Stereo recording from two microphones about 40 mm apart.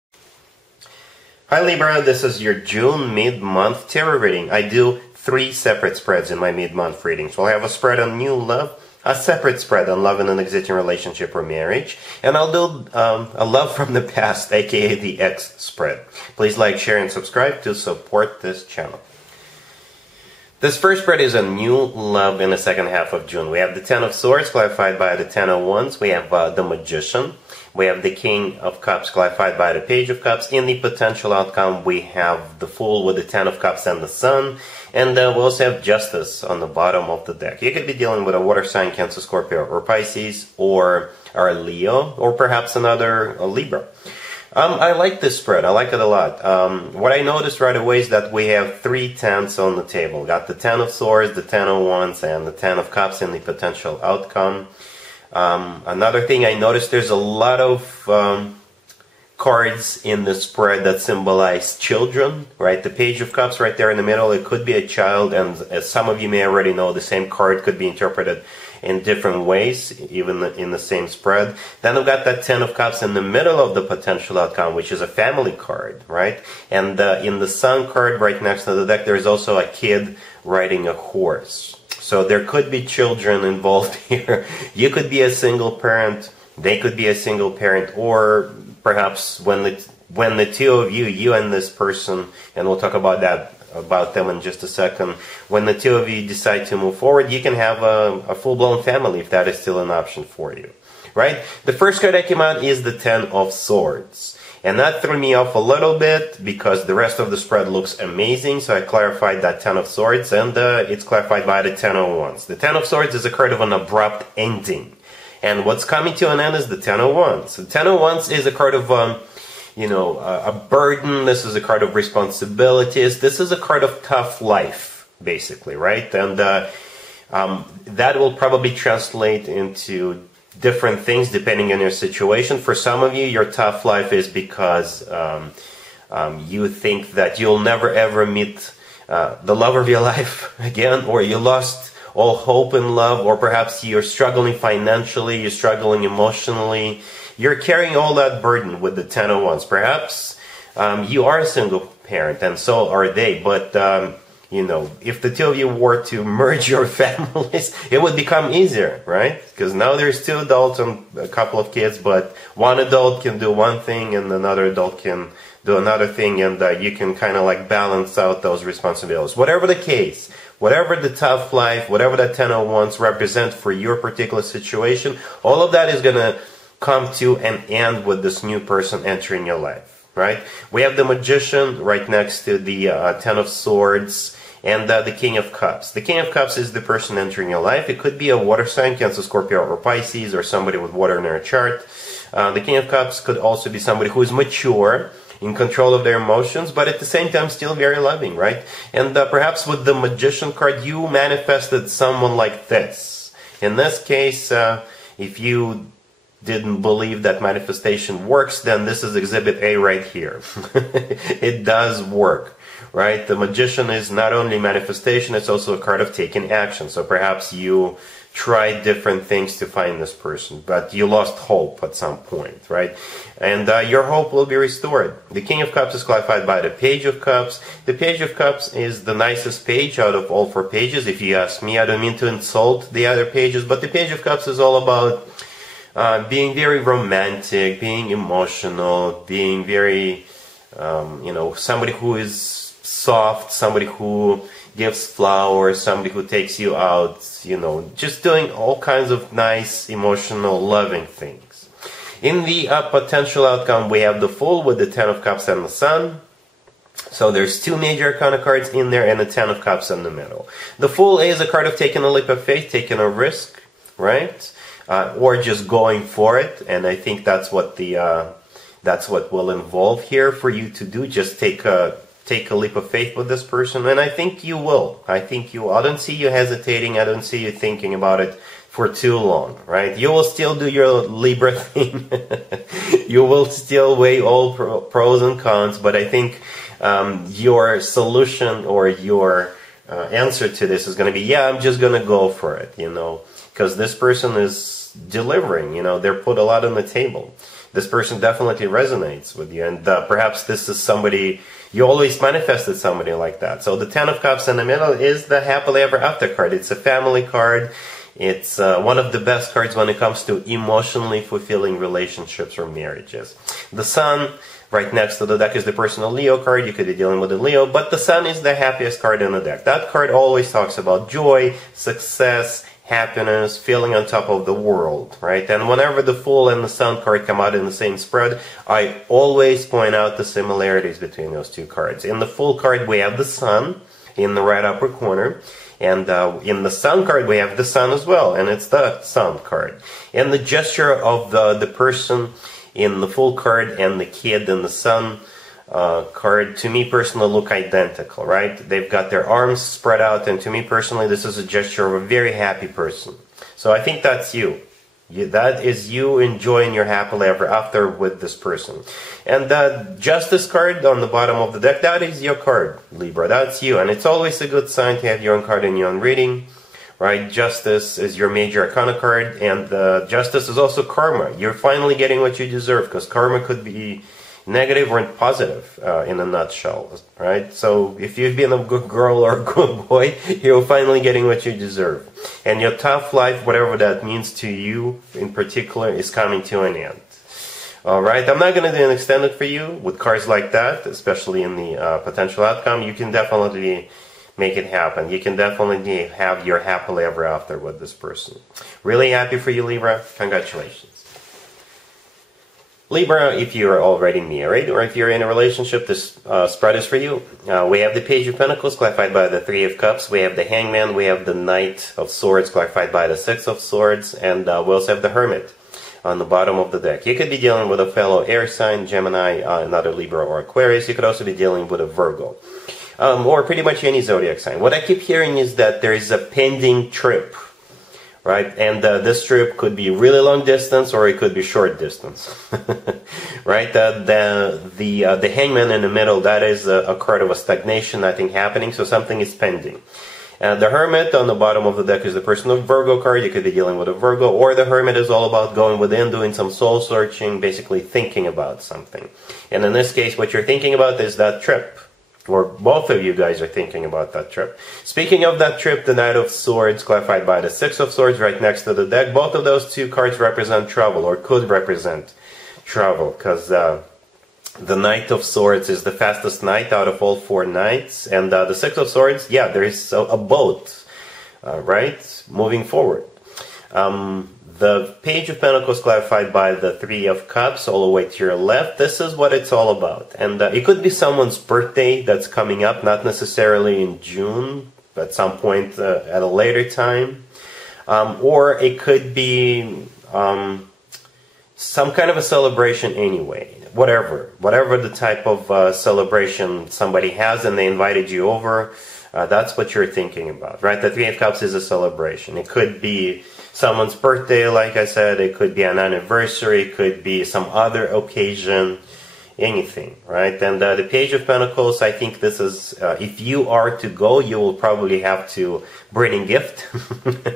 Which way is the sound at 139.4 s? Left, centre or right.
Right.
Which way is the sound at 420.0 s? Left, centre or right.
Centre.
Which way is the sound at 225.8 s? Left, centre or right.
Centre.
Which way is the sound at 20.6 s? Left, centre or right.
Centre.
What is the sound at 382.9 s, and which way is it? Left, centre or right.
Speech, centre.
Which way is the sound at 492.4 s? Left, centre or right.
Centre.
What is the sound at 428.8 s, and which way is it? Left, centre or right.
Speech, right.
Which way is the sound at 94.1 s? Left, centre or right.
Right.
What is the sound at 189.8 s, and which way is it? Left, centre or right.
Speech, right.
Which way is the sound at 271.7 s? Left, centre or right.
Right.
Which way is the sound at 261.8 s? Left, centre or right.
Centre.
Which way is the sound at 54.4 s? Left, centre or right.
Centre.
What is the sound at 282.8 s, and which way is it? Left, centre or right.
Speech, right.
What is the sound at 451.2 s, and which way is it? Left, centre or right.
Speech, right.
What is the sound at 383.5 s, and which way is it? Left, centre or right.
Speech, right.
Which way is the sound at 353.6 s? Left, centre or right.
Right.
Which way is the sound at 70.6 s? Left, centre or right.
Right.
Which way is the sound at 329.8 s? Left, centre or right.
Centre.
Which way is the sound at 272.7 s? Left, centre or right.
Centre.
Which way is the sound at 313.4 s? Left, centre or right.
Right.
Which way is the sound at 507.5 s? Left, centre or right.
Right.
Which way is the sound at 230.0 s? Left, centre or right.
Centre.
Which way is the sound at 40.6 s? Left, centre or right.
Right.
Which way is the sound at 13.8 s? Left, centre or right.
Right.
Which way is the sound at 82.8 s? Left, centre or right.
Right.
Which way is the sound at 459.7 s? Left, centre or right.
Centre.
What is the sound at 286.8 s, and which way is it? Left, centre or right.
Speech, centre.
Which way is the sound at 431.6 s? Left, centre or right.
Right.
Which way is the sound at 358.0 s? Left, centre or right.
Centre.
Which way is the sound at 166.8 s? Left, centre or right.
Centre.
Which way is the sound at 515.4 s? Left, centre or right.
Centre.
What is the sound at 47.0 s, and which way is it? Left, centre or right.
Speech, right.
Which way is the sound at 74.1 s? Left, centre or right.
Right.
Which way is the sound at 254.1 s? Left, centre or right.
Centre.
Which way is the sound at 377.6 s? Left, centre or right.
Right.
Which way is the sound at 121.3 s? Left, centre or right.
Centre.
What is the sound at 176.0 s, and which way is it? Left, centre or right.
Speech, right.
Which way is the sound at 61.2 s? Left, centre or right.
Right.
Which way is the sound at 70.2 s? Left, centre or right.
Right.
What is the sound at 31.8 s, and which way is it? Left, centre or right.
Chopping, right.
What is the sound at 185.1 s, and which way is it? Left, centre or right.
Speech, centre.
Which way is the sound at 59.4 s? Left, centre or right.
Right.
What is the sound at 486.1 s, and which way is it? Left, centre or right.
Speech, right.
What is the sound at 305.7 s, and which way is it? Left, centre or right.
Speech, right.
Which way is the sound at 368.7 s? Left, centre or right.
Centre.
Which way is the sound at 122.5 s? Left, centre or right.
Right.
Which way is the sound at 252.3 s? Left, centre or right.
Right.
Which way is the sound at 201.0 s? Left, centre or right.
Right.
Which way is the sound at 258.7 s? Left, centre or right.
Centre.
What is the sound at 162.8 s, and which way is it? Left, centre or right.
Speech, centre.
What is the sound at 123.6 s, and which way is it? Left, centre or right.
Speech, centre.